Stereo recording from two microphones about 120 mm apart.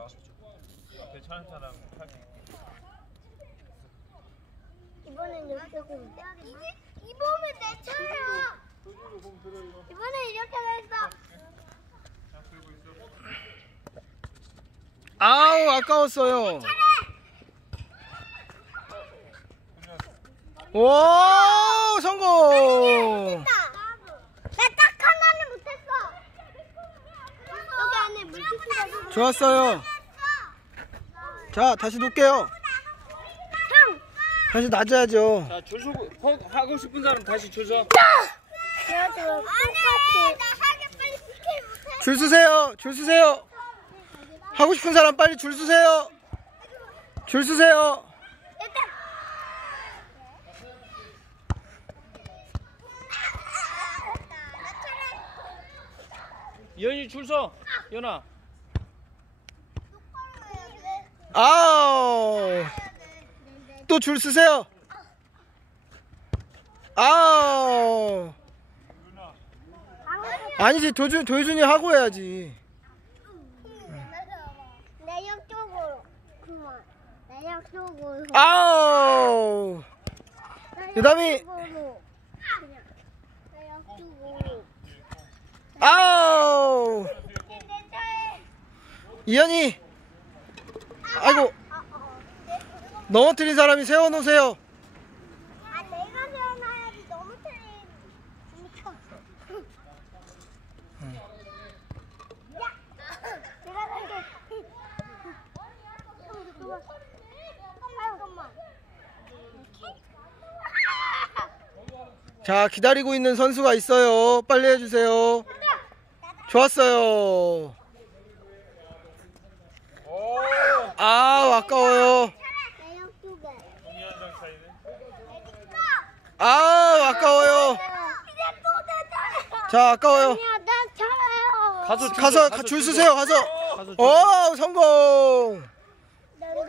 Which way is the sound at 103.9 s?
15° right (ahead or behind).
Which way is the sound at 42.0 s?
15° left (ahead or behind).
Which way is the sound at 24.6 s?
25° left (ahead or behind).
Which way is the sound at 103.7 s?
Centre (ahead or behind).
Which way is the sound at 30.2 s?
5° left (ahead or behind).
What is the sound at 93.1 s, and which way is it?
Speech, 5° left (ahead or behind).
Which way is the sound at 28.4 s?
5° left (ahead or behind).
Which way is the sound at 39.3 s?
60° left (ahead or behind).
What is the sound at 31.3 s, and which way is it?
Speech, 5° right (ahead or behind).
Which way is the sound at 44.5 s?
5° left (ahead or behind).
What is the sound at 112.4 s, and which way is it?
Speech, centre (ahead or behind).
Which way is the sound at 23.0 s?
10° left (ahead or behind).